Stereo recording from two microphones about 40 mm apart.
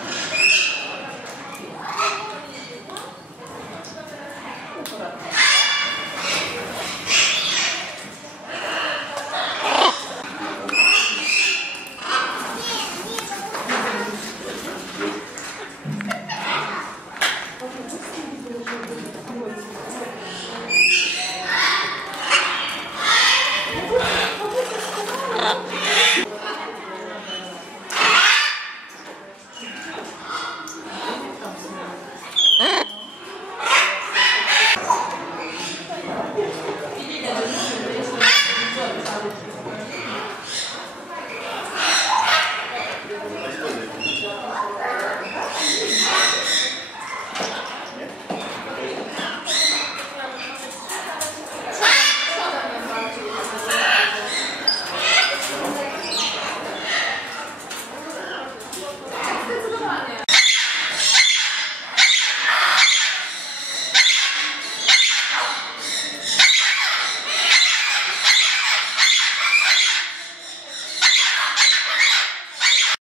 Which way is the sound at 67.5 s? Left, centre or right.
Centre.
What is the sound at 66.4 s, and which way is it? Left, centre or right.
Dog, centre.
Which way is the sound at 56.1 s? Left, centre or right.
Centre.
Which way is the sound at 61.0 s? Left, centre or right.
Centre.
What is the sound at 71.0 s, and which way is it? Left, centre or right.
Squawk, centre.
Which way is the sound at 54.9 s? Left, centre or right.
Left.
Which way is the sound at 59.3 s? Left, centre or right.
Centre.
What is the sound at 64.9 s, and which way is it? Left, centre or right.
Squawk, centre.